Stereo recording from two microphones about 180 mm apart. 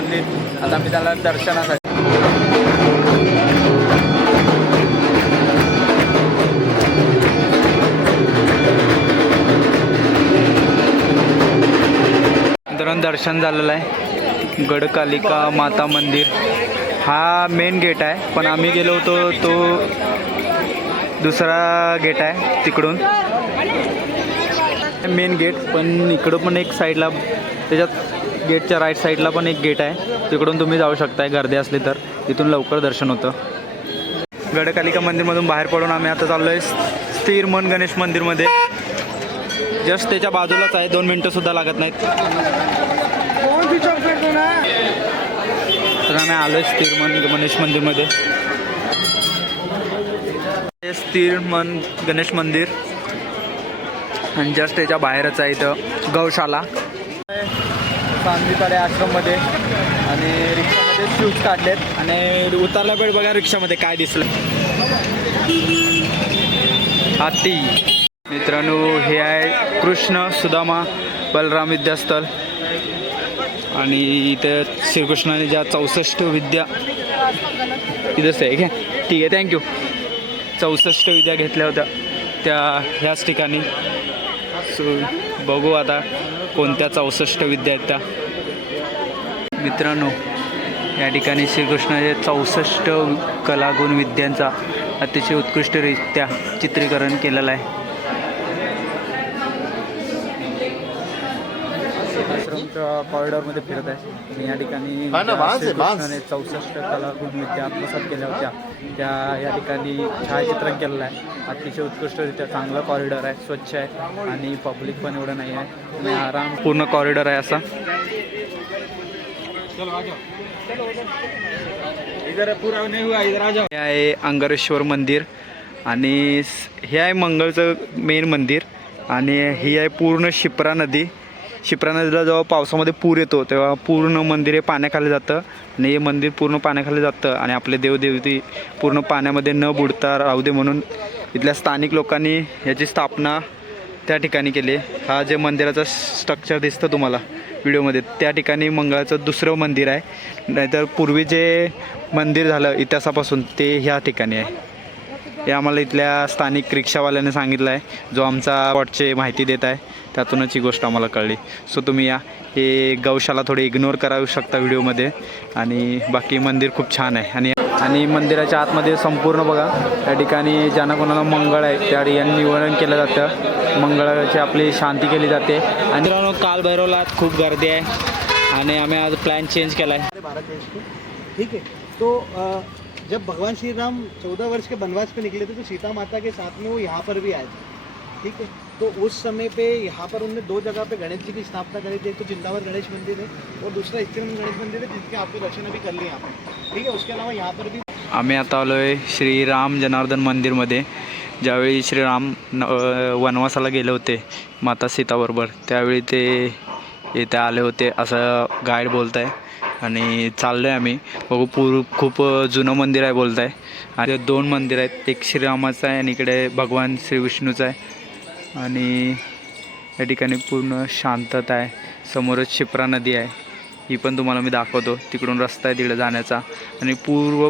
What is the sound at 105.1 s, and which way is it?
A man's voice, 10° left (ahead or behind).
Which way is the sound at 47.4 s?
40° right (ahead or behind).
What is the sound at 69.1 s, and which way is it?
Speech, 10° right (ahead or behind).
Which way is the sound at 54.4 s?
15° right (ahead or behind).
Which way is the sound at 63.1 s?
65° right (ahead or behind).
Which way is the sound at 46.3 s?
20° right (ahead or behind).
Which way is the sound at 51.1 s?
5° right (ahead or behind).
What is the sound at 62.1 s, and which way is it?
Speech, 35° right (ahead or behind).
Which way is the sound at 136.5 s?
5° right (ahead or behind).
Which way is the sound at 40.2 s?
35° right (ahead or behind).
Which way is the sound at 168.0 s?
Centre (ahead or behind).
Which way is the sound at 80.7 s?
40° right (ahead or behind).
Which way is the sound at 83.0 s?
45° right (ahead or behind).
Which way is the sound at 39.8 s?
20° right (ahead or behind).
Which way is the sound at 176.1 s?
40° right (ahead or behind).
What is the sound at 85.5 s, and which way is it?
Speech, 40° right (ahead or behind).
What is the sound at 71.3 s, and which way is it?
Speech, 20° right (ahead or behind).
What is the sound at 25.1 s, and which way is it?
A man's voice, 15° right (ahead or behind).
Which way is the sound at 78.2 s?
30° right (ahead or behind).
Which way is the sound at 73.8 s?
40° right (ahead or behind).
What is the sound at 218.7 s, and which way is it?
A man's voice, 15° right (ahead or behind).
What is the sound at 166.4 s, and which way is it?
Speech, 20° right (ahead or behind).